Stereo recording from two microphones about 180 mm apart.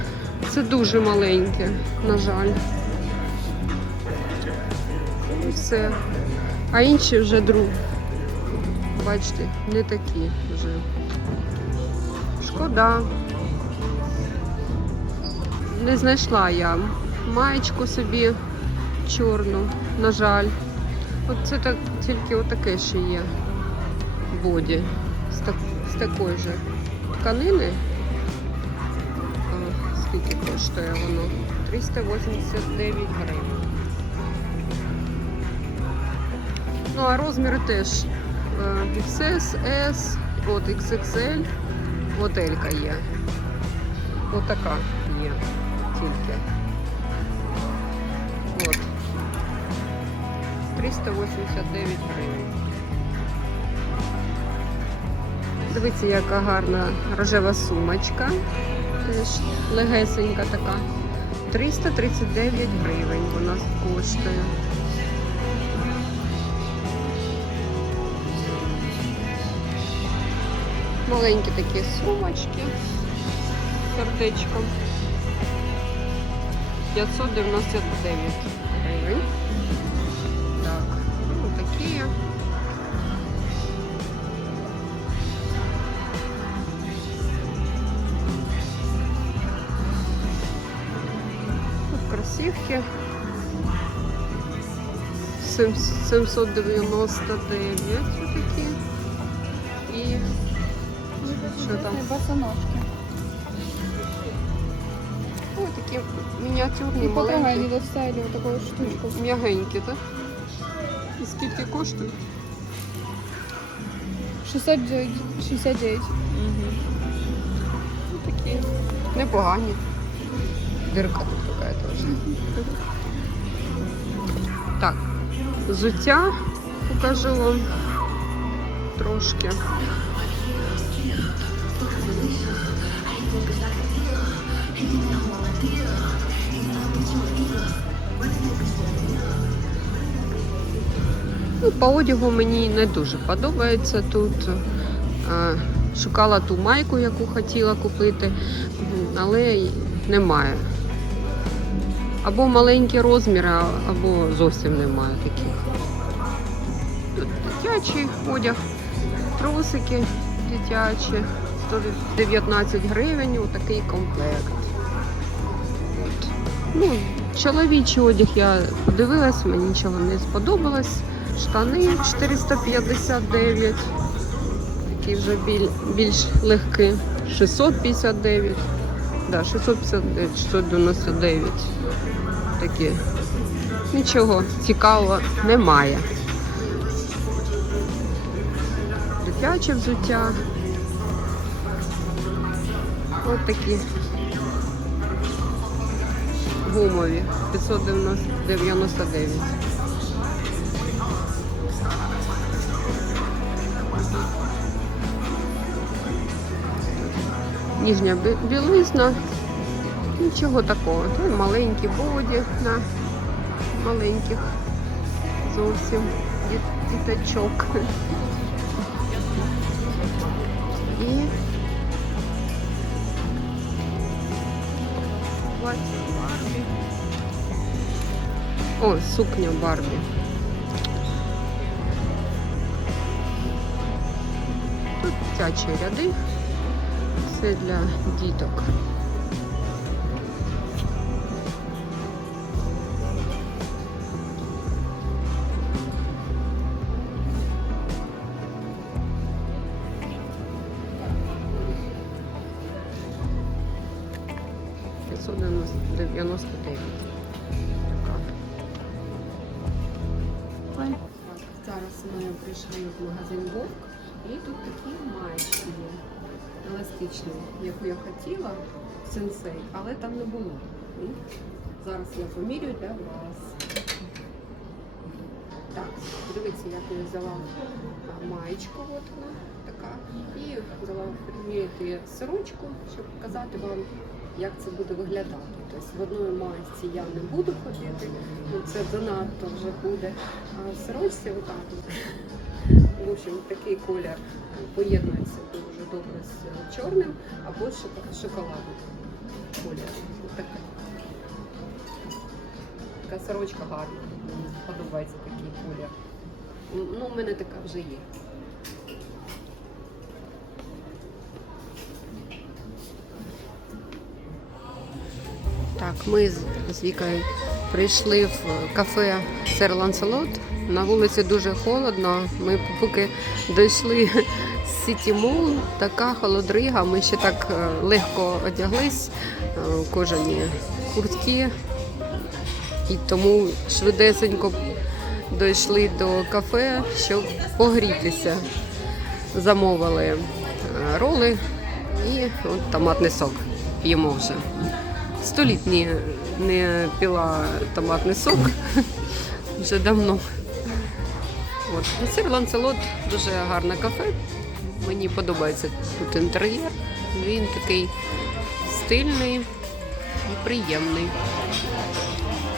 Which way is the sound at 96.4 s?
20° right (ahead or behind).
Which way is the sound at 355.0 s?
5° right (ahead or behind).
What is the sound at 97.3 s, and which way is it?
Music, 10° right (ahead or behind).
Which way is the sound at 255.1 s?
15° right (ahead or behind).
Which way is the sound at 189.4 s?
20° right (ahead or behind).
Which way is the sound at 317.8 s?
20° right (ahead or behind).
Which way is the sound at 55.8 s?
10° right (ahead or behind).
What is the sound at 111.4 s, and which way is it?
Music, 15° right (ahead or behind).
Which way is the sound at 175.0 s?
15° right (ahead or behind).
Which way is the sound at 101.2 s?
10° right (ahead or behind).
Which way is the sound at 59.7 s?
25° right (ahead or behind).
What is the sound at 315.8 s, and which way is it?
Speech, 5° right (ahead or behind).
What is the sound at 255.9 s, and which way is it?
Speech, 15° right (ahead or behind).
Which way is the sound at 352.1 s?
5° right (ahead or behind).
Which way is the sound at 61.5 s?
15° right (ahead or behind).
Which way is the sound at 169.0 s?
20° right (ahead or behind).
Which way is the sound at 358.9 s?
10° right (ahead or behind).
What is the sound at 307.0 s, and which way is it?
Speech, 5° right (ahead or behind).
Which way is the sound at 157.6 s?
10° right (ahead or behind).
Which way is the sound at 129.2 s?
15° right (ahead or behind).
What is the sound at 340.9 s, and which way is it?
Speech, 15° right (ahead or behind).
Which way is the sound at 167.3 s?
25° right (ahead or behind).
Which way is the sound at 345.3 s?
10° right (ahead or behind).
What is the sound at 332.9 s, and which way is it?
Speech, 20° right (ahead or behind).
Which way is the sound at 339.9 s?
20° right (ahead or behind).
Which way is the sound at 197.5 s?
10° right (ahead or behind).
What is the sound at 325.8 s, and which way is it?
Speech, 20° right (ahead or behind).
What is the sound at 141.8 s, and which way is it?
Speech, 10° right (ahead or behind).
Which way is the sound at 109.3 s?
10° right (ahead or behind).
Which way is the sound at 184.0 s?
Centre (ahead or behind).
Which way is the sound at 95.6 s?
15° right (ahead or behind).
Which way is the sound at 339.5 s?
15° right (ahead or behind).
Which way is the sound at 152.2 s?
10° right (ahead or behind).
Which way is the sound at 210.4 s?
15° right (ahead or behind).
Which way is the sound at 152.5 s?
25° right (ahead or behind).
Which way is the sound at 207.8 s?
15° right (ahead or behind).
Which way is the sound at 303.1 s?
Centre (ahead or behind).